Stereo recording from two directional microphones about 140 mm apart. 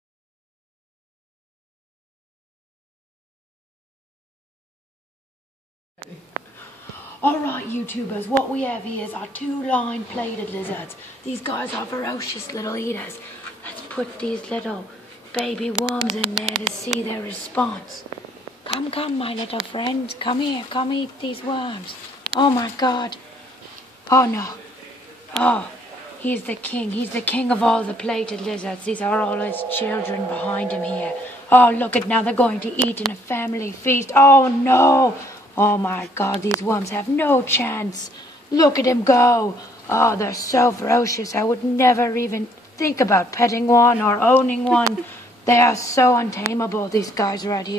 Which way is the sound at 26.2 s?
10° left (ahead or behind).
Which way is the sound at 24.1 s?
20° left (ahead or behind).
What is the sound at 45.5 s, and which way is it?
A man's voice, 20° left (ahead or behind).